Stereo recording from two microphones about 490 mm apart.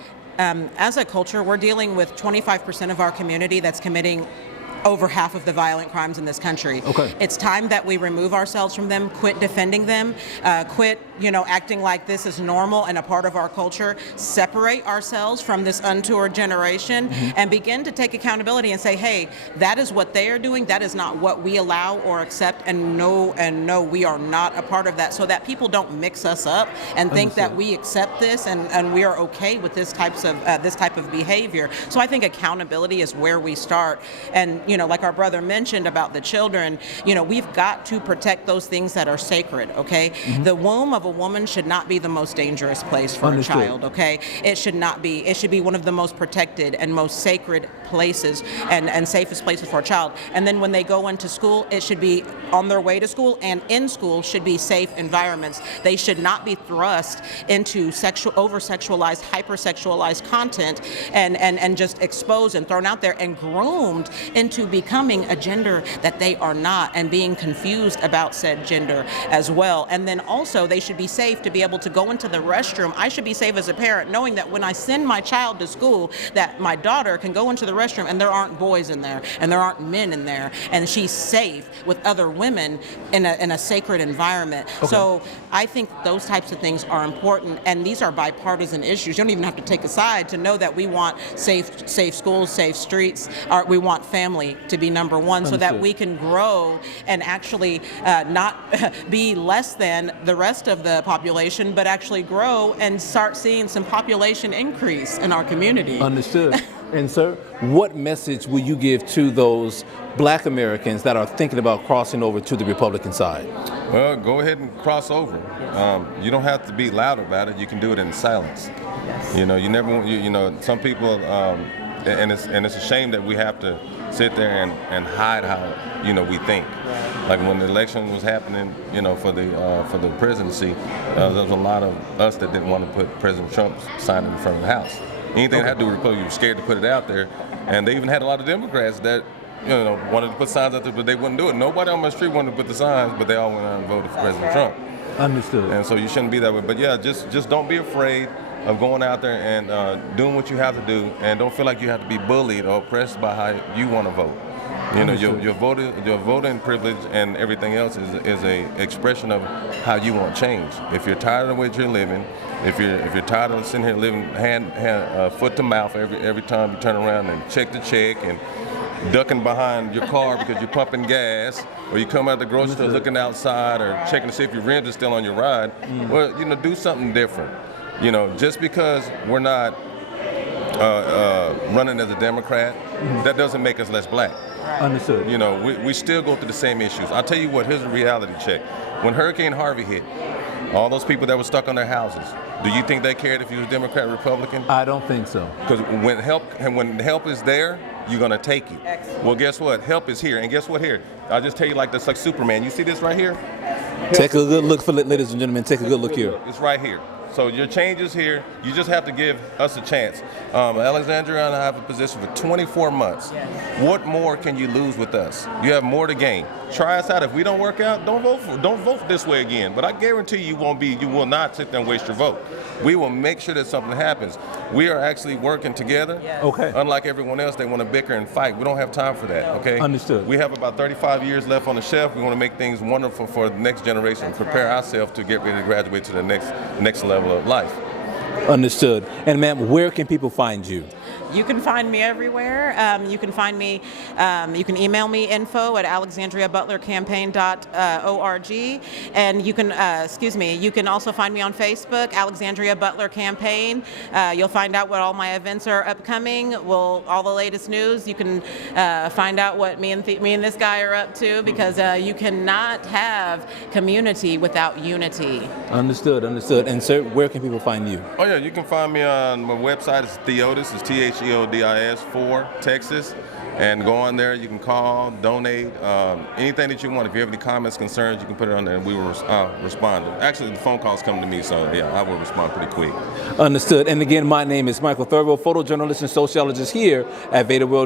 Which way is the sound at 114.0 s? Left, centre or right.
Right.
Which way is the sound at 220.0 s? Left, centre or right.
Right.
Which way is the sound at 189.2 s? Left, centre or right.
Right.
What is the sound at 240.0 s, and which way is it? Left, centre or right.
Speech, centre.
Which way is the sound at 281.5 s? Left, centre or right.
Right.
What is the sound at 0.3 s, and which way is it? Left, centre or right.
A woman's voice, right.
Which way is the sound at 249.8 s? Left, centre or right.
Right.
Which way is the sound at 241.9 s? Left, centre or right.
Right.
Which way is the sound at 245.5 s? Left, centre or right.
Right.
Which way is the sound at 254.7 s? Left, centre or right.
Right.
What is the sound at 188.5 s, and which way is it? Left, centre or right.
A man's voice, right.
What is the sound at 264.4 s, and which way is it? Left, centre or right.
Speech, right.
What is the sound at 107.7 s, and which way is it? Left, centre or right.
Speech, centre.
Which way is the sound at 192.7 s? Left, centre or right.
Right.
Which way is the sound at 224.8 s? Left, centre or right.
Right.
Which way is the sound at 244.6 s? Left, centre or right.
Right.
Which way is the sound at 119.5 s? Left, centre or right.
Right.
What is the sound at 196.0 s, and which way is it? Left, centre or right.
A man's voice, right.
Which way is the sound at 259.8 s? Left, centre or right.
Right.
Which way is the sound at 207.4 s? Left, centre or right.
Right.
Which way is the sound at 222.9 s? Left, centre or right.
Right.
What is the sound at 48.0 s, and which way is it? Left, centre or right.
A woman's voice, right.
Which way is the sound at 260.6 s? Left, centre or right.
Right.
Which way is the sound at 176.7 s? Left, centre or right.
Right.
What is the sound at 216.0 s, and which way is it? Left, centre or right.
A man's voice, right.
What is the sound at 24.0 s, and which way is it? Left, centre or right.
Speech, right.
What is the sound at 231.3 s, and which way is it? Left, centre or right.
A man's voice, right.